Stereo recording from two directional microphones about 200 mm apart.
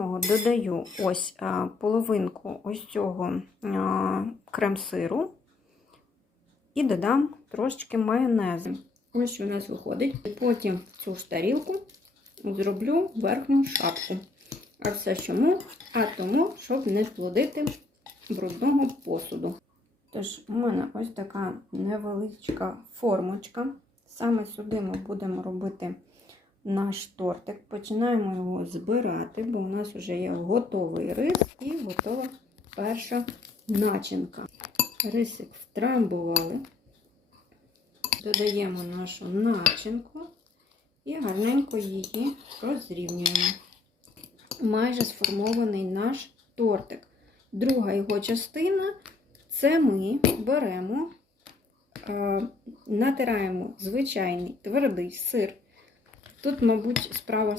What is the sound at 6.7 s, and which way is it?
Speech, centre (ahead or behind).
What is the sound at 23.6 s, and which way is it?
Speech, 25° right (ahead or behind).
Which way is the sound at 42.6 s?
60° right (ahead or behind).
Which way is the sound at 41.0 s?
60° right (ahead or behind).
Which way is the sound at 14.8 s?
55° right (ahead or behind).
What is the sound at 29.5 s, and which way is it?
Speech, 55° right (ahead or behind).